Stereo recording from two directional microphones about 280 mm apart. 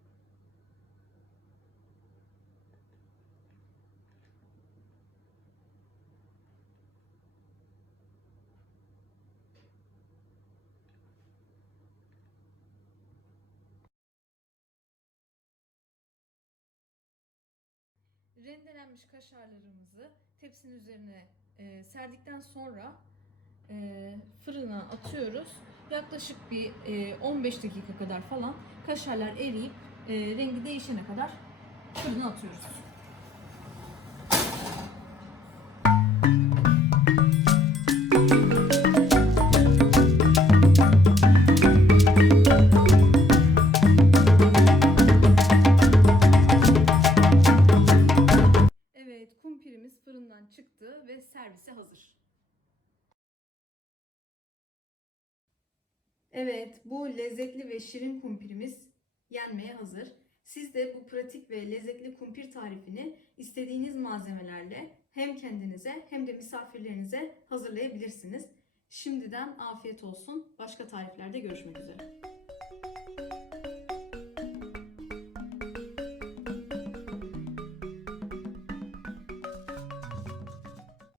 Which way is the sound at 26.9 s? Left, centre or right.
Right.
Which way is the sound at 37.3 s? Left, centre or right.
Centre.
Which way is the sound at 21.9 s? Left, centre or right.
Right.